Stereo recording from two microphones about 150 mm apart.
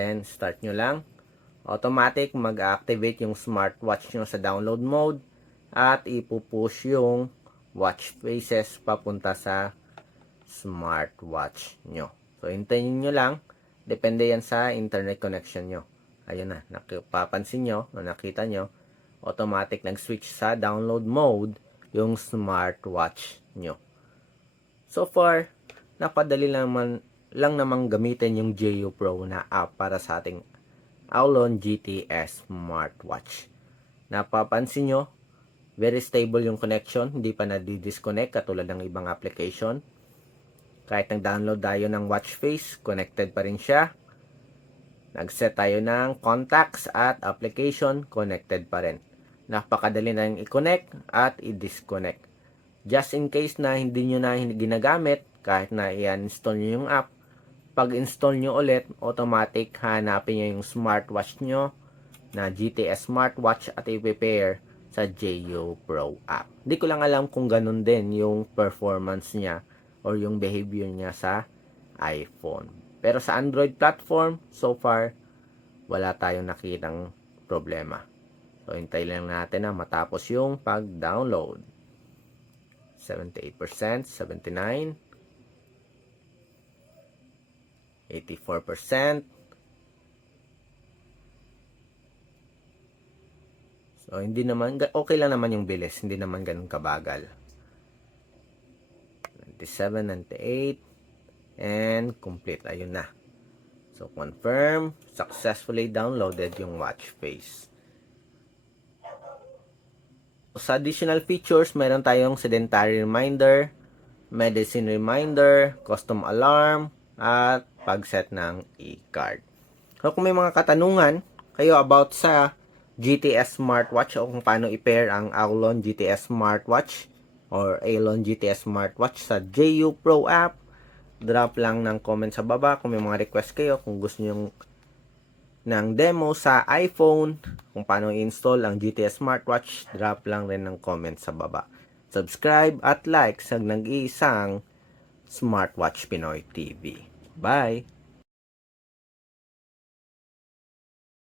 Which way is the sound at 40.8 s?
15° left (ahead or behind).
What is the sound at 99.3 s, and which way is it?
Speech, 15° left (ahead or behind).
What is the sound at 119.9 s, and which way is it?
Speech, 20° left (ahead or behind).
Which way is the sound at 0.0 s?
15° left (ahead or behind).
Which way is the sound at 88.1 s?
20° left (ahead or behind).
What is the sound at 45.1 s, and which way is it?
Speech, 15° left (ahead or behind).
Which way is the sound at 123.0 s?
20° left (ahead or behind).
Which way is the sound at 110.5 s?
10° left (ahead or behind).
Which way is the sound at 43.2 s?
20° left (ahead or behind).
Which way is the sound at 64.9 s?
15° left (ahead or behind).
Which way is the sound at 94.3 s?
15° left (ahead or behind).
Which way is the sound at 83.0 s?
15° left (ahead or behind).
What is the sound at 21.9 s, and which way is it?
Speech, 25° left (ahead or behind).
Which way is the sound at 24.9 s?
15° left (ahead or behind).